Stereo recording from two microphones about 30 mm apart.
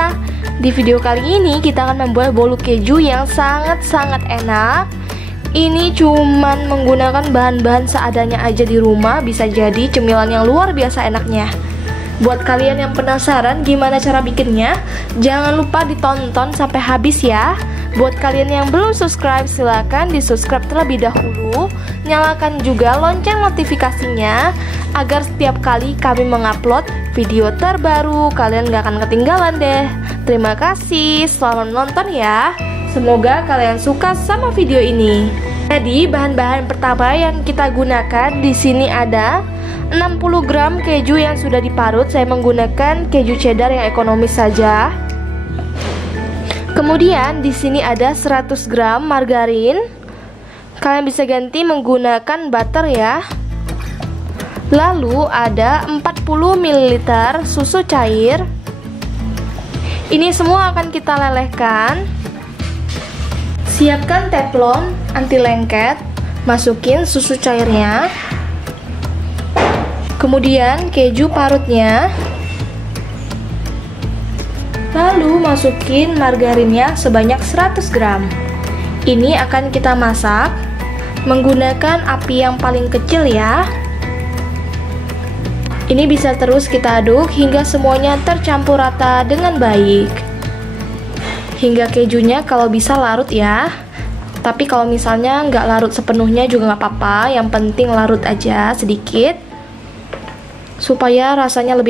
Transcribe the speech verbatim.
Di video kali ini kita akan membuat bolu keju yang sangat-sangat enak. Ini cuman menggunakan bahan-bahan seadanya aja di rumah, bisa jadi cemilan yang luar biasa enaknya. Buat kalian yang penasaran gimana cara bikinnya, jangan lupa ditonton sampai habis ya. Buat kalian yang belum subscribe, silahkan di subscribe terlebih dahulu. Nyalakan juga lonceng notifikasinya, agar setiap kali kami mengupload video terbaru kalian gak akan ketinggalan deh. Terima kasih, selamat menonton ya. Semoga kalian suka sama video ini. Jadi bahan-bahan pertama yang kita gunakan di sini ada enam puluh gram keju yang sudah diparut. Saya menggunakan keju cheddar yang ekonomis saja. Kemudian di sini ada seratus gram margarin. Kalian bisa ganti menggunakan butter ya. Lalu ada empat puluh mililiter susu cair. Ini semua akan kita lelehkan. Siapkan teflon anti lengket. Masukin susu cairnya. Kemudian keju parutnya. Lalu masukin margarinnya sebanyak seratus gram. Ini akan kita masak menggunakan api yang paling kecil ya. Ini bisa terus kita aduk hingga semuanya tercampur rata dengan baik. Hingga kejunya kalau bisa larut ya. Tapi kalau misalnya nggak larut sepenuhnya juga nggak apa-apa. Yang penting larut aja sedikit supaya rasanya lebih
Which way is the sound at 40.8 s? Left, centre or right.
Right.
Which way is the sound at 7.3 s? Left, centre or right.
Right.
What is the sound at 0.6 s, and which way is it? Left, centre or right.
A woman's voice, right.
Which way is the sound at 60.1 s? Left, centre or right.
Right.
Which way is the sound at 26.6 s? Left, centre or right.
Right.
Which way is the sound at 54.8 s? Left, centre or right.
Right.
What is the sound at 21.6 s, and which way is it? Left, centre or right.
Speech, right.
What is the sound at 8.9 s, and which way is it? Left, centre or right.
A woman's voice, right.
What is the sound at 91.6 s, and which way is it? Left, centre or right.
A woman's voice, right.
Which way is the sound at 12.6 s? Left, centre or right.
Right.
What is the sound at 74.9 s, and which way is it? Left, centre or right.
A woman's voice, right.